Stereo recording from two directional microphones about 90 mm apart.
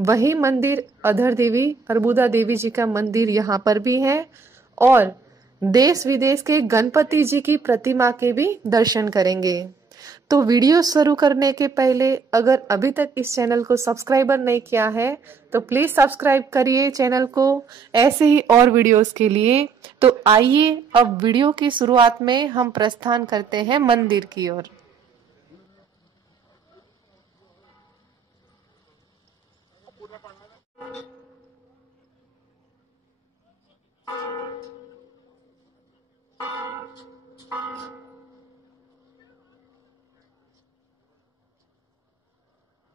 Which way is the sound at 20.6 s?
70° right (ahead or behind).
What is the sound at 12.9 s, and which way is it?
A woman's voice, 25° right (ahead or behind).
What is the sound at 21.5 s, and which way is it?
Speech, 65° right (ahead or behind).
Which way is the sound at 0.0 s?
35° right (ahead or behind).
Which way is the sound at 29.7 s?
45° left (ahead or behind).